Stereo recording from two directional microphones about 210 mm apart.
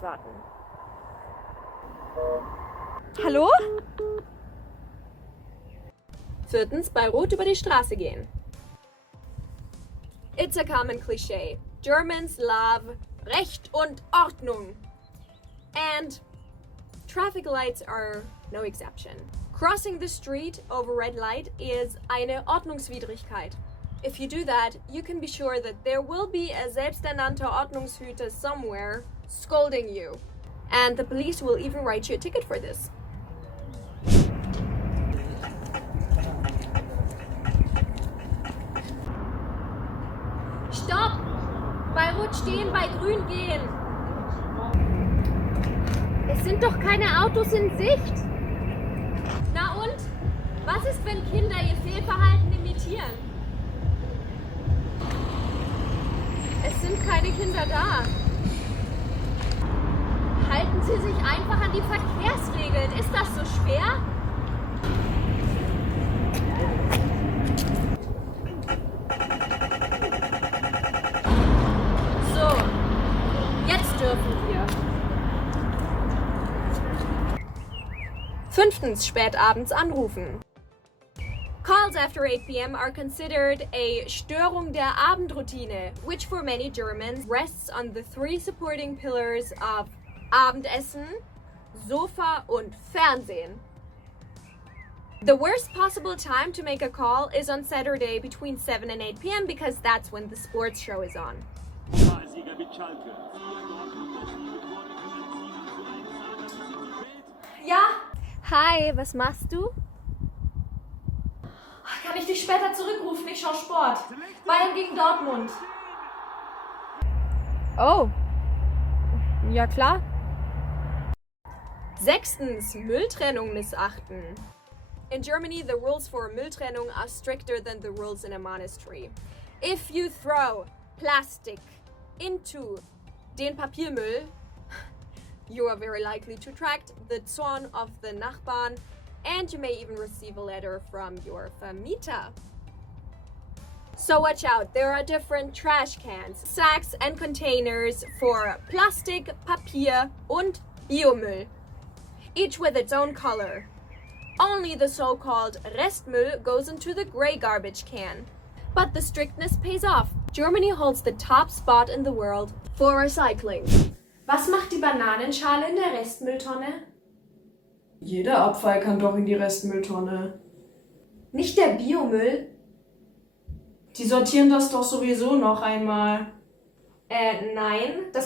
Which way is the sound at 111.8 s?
5° left (ahead or behind).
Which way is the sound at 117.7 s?
5° left (ahead or behind).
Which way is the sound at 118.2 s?
25° left (ahead or behind).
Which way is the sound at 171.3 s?
Centre (ahead or behind).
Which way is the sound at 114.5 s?
5° left (ahead or behind).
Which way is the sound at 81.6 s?
Centre (ahead or behind).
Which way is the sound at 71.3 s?
Centre (ahead or behind).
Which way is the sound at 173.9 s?
Centre (ahead or behind).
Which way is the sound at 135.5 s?
Centre (ahead or behind).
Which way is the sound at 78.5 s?
Centre (ahead or behind).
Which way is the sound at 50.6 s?
Centre (ahead or behind).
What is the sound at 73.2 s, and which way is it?
Vehicle, 5° left (ahead or behind).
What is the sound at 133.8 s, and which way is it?
A woman's voice, centre (ahead or behind).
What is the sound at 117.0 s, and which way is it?
Music, 25° left (ahead or behind).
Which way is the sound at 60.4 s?
Centre (ahead or behind).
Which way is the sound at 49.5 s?
Centre (ahead or behind).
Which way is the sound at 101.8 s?
Centre (ahead or behind).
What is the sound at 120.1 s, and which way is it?
Vehicle, 20° left (ahead or behind).